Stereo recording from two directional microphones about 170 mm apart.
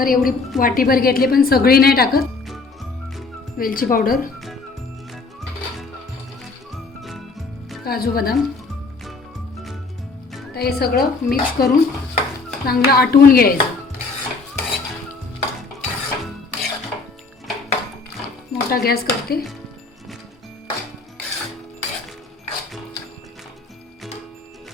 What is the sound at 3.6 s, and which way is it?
Speech, 55° left (ahead or behind).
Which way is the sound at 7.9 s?
60° left (ahead or behind).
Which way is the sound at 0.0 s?
55° left (ahead or behind).